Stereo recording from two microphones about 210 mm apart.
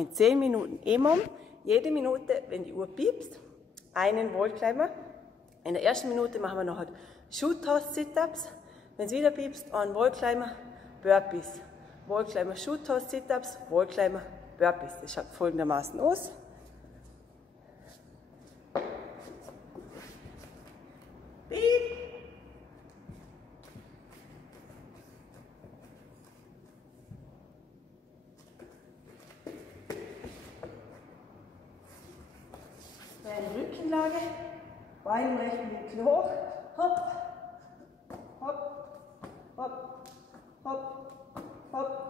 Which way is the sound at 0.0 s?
Centre (ahead or behind).